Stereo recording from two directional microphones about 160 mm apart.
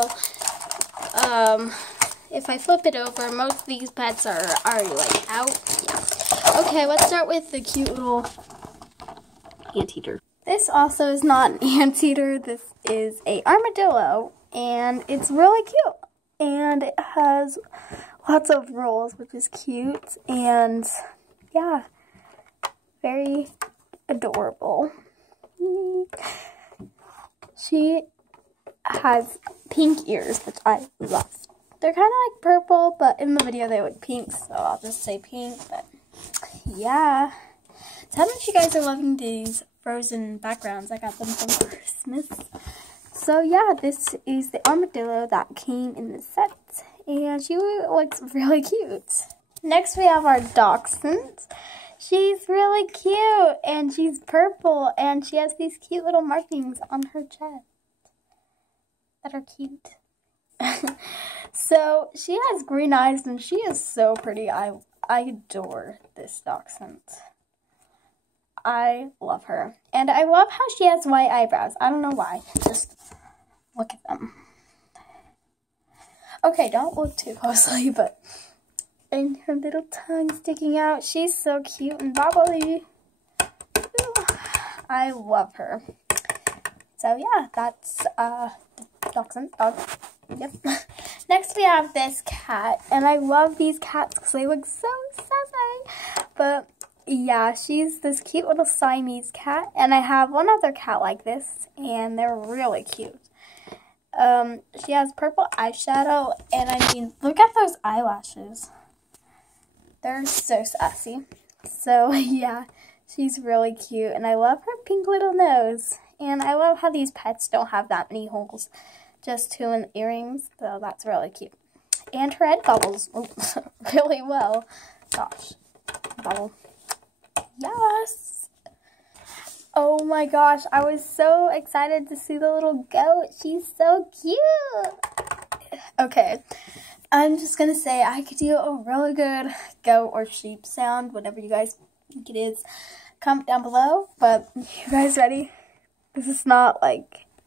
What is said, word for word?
Um, if I flip it over, most of these pets are already like out. Yeah. Okay, let's start with the cute little anteater. This also is not an anteater. This is a armadillo, and it's really cute. And it has lots of rolls, which is cute, and yeah, very adorable. She has pink ears, which I love. They're kind of like purple, but in the video they look pink, so I'll just say pink. But yeah, tell me if you guys are loving these frozen backgrounds. I got them for Christmas. So yeah, this is the armadillo that came in the set, and she looks really cute. Next we have our dachshund. She's really cute, and she's purple, and she has these cute little markings on her chest that are cute. So she has green eyes, and she is so pretty. I I adore this dachshund. I love her, and I love how she has white eyebrows. I don't know why. Just look at them. Okay, don't look too closely, but. And her little tongue sticking out. She's so cute and bubbly. I love her. So yeah, that's uh dachshund dog. Yep. Next we have this cat, and I love these cats because they look so sassy. But yeah, she's this cute little Siamese cat, and I have one other cat like this, and they're really cute. Um, she has purple eyeshadow, and I mean, look at those eyelashes. They're so sassy. So, yeah, she's really cute. And I love her pink little nose. And I love how these pets don't have that many holes. Just two in the earrings. So, that's really cute. And her head bubbles really well. Gosh. Bubble. Yes! Oh my gosh. I was so excited to see the little goat. She's so cute. Okay. I'm just going to say I could do a really good goat or sheep sound, whatever you guys think it is. Comment down below, but you guys ready? This is not like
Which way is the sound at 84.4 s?
10° right (ahead or behind).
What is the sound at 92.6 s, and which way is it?
A woman's voice, 15° right (ahead or behind).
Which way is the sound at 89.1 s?
30° right (ahead or behind).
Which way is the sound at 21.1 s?
15° right (ahead or behind).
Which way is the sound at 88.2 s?
10° right (ahead or behind).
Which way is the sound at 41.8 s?
10° right (ahead or behind).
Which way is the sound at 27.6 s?
20° right (ahead or behind).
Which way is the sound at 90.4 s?
15° right (ahead or behind).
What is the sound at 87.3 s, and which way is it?
A woman's voice, centre (ahead or behind).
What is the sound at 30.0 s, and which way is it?
A child's voice, 10° left (ahead or behind).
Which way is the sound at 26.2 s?
15° right (ahead or behind).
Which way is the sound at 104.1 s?
10° right (ahead or behind).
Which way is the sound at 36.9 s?
10° left (ahead or behind).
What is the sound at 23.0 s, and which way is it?
A woman's voice, 15° right (ahead or behind).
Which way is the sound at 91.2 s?
5° right (ahead or behind).